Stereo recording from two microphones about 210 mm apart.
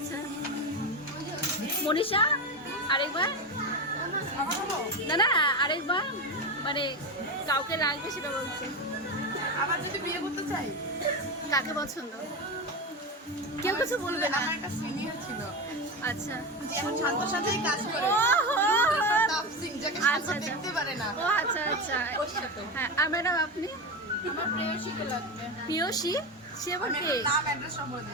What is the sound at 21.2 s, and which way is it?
A woman's voice, 10° left (ahead or behind).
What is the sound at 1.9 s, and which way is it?
A woman's voice, 25° left (ahead or behind).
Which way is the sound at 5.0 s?
20° left (ahead or behind).